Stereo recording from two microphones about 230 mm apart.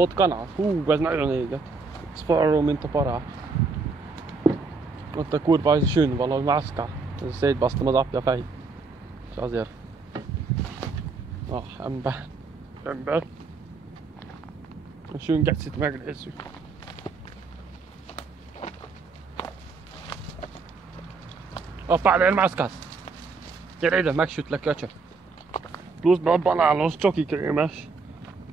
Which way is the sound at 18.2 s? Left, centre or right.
Left.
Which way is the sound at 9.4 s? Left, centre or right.
Centre.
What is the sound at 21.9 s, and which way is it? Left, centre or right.
Speech, centre.